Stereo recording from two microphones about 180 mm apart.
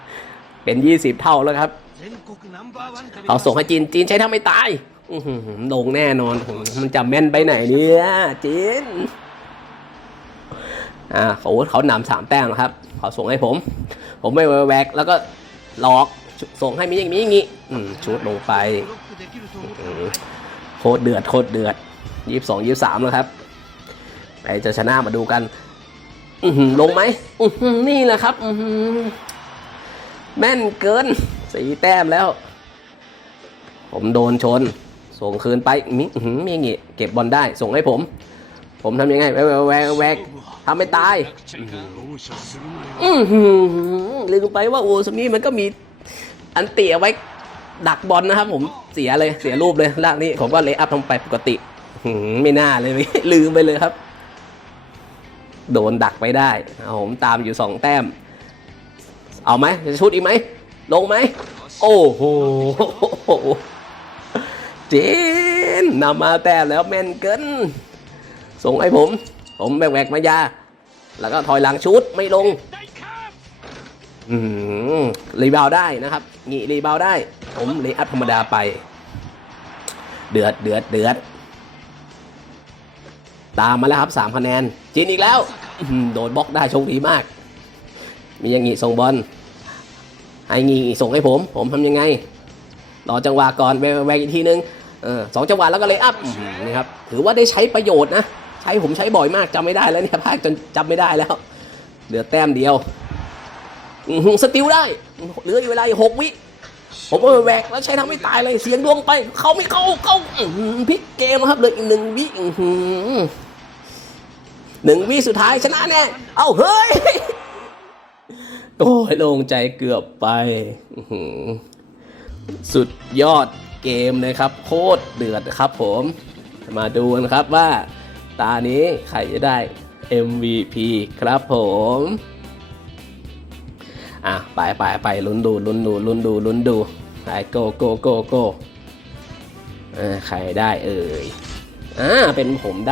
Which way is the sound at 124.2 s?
15° right (ahead or behind).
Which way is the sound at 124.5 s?
Centre (ahead or behind).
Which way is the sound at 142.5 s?
Centre (ahead or behind).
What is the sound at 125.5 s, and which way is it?
Speech, 10° right (ahead or behind).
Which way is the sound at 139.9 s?
5° right (ahead or behind).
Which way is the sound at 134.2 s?
5° right (ahead or behind).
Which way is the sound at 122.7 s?
5° right (ahead or behind).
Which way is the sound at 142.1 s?
15° right (ahead or behind).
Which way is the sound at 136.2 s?
15° right (ahead or behind).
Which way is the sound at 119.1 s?
20° right (ahead or behind).